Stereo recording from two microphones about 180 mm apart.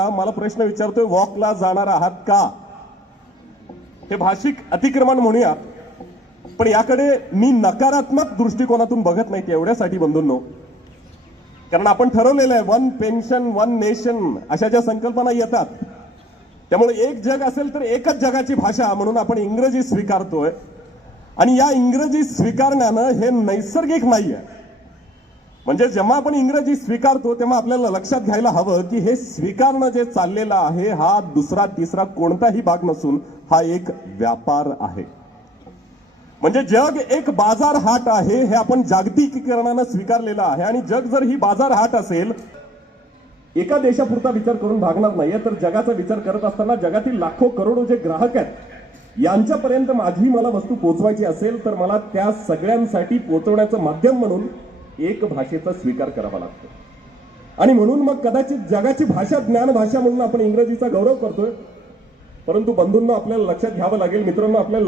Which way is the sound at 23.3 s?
40° left (ahead or behind).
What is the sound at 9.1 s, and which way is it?
Speech, 35° left (ahead or behind).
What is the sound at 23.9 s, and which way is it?
A man's voice, 20° left (ahead or behind).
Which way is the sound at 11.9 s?
35° left (ahead or behind).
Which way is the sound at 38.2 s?
35° left (ahead or behind).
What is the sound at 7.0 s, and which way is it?
A man's voice, 20° left (ahead or behind).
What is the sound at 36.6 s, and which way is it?
A man's voice, 20° left (ahead or behind).